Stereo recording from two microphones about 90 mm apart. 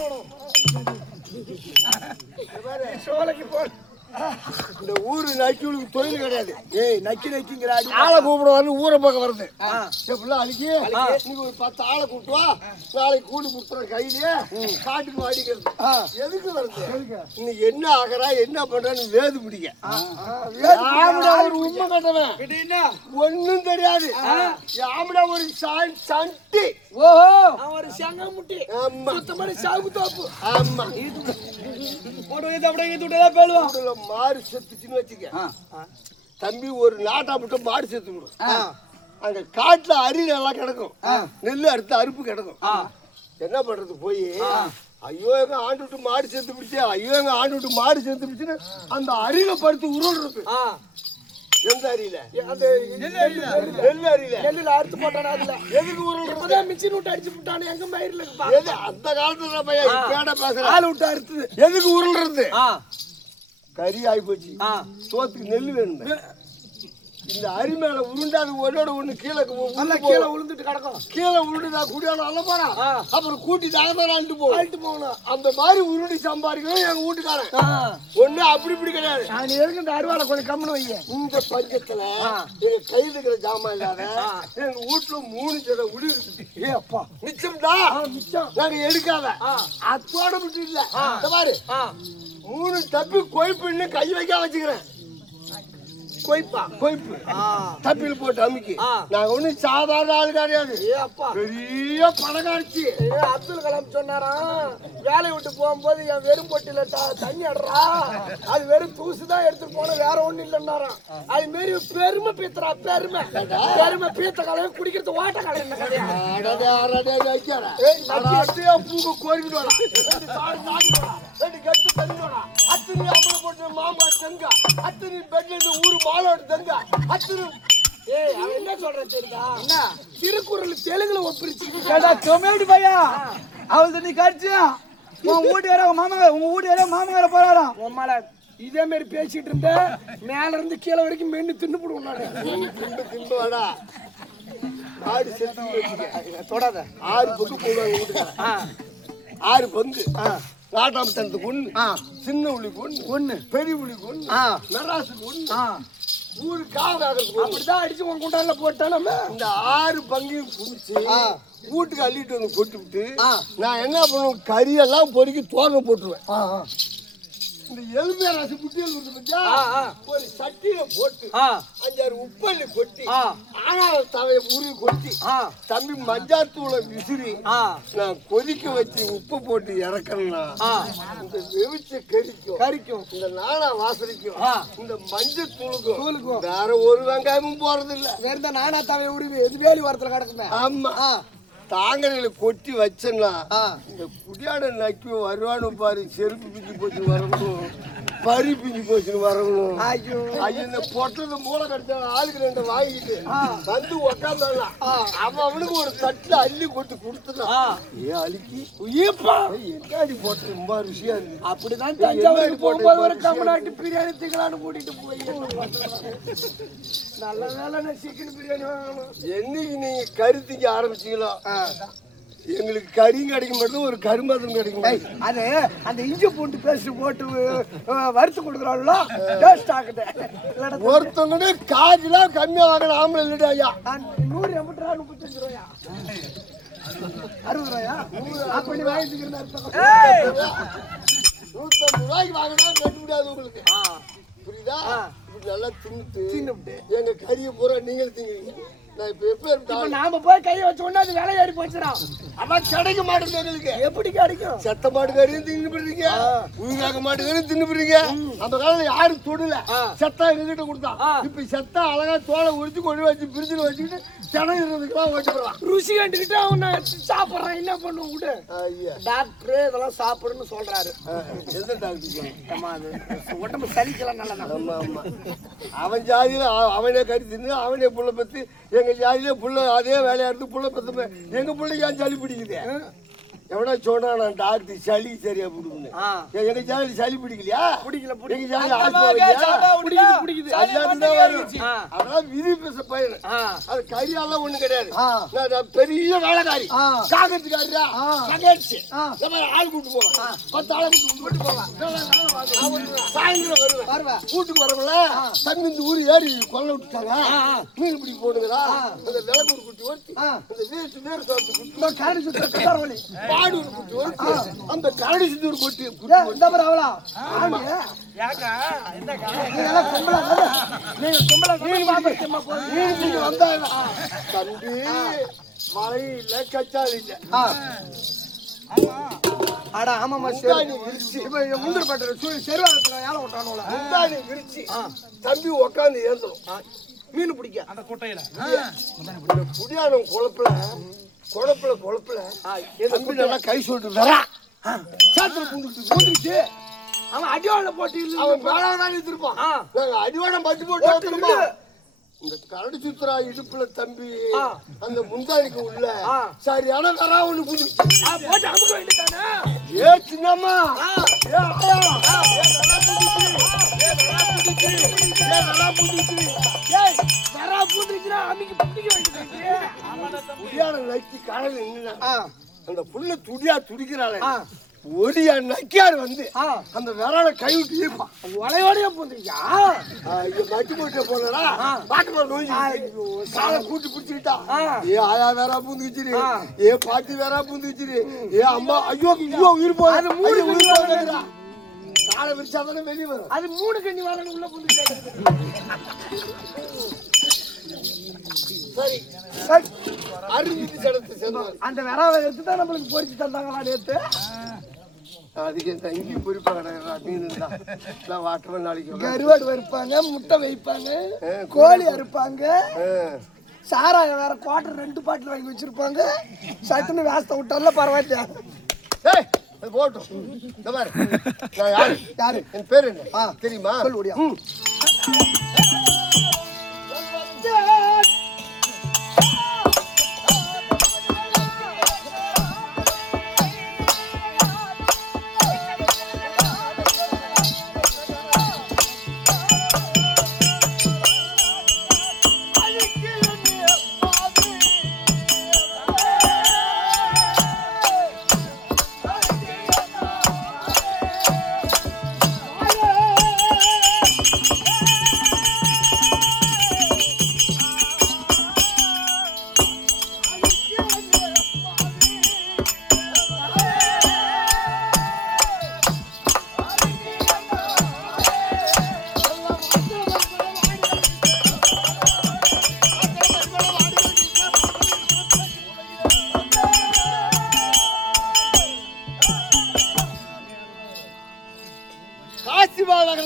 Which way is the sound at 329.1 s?
75° right (ahead or behind).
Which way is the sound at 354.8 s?
65° left (ahead or behind).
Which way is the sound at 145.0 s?
30° left (ahead or behind).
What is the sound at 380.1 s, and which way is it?
Speech, 45° left (ahead or behind).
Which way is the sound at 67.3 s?
10° left (ahead or behind).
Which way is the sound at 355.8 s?
45° left (ahead or behind).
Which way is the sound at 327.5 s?
20° right (ahead or behind).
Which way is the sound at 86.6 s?
30° right (ahead or behind).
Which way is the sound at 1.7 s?
10° left (ahead or behind).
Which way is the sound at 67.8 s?
10° right (ahead or behind).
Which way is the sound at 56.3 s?
40° right (ahead or behind).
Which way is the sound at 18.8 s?
Centre (ahead or behind).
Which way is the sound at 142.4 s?
90° left.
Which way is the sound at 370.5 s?
25° left (ahead or behind).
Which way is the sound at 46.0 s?
15° left (ahead or behind).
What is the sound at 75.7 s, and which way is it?
Speech, 35° left (ahead or behind).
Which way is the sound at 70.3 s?
40° right (ahead or behind).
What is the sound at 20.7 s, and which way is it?
Speech, 25° left (ahead or behind).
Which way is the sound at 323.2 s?
40° left (ahead or behind).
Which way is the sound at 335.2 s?
35° left (ahead or behind).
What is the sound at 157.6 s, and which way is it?
Speech, 45° left (ahead or behind).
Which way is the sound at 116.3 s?
90° left.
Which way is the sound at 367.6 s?
5° right (ahead or behind).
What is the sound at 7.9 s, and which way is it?
Speech, 20° right (ahead or behind).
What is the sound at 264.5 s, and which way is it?
Speech, 35° right (ahead or behind).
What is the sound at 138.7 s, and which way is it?
A man's voice, 15° right (ahead or behind).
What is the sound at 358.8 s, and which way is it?
Music, 5° right (ahead or behind).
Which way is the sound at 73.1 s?
90° left.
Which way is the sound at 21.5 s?
75° left (ahead or behind).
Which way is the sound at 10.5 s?
70° left (ahead or behind).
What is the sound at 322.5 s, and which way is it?
Speech, 5° right (ahead or behind).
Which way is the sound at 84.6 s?
10° left (ahead or behind).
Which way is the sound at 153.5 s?
35° left (ahead or behind).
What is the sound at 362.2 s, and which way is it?
Speech, 5° right (ahead or behind).